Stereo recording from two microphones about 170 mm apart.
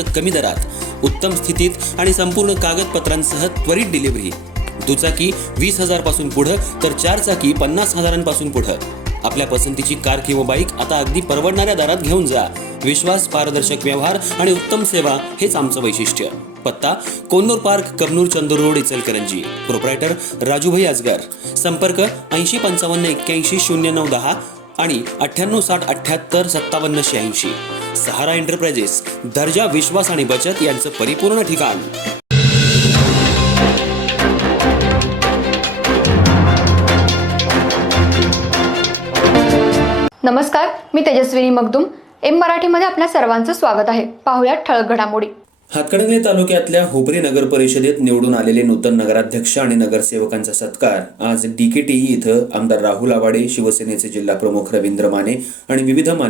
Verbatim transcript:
कमी दरात, उत्तम स्थितीत आणि संपूर्ण कागदपत्रांसह त्वरित डिलिव्हरी. दुचाकी वीस हजार पासून पुढे तर चार चाकी पन्नास हजारांपासून पुढे. आपल्या पसंतीची कार किंवा बाईक आता अगदी परवडणाऱ्या दरात घेऊन जा. विश्वास, पारदर्शक व्यवहार आणि उत्तम सेवा हेच आमचं वैशिष्ट्य. पत्ता Konnur park, Kabnur Chandur road, Ichalkaranji. Proprietor Rajubhai आजगर. संपर्क ऐंशी पंचावन्न एक्क्याऐंशी शून्य नऊ दहा आणि अठ्ठ्याण्णव साठ अठ्ठ्याहत्तर सत्तावन्न शहाऐंशी. सहारा एंटरप्राइजेस, दर्जा, विश्वास आणि बचत यांचं परिपूर्ण ठिकाण. नमस्कार, मी तेजस्विनी मगदूम. एम मराठीमध्ये आपल्या सर्वांचं स्वागत आहे. पाहूयात ठळक घडामोडी. हातकणंगले तालुक्यातल्या हुपरी नगर परिषदेत निवडून आलेले नूतन नगराध्यक्ष आणि नगरसेवकांचा सत्कार आज डीकेटीई इथं आमदार राहुल आवाडे, शिवसेनेचे जिल्हा प्रमुख रवींद्र माने आणि विविध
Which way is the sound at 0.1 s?
45° right (ahead or behind).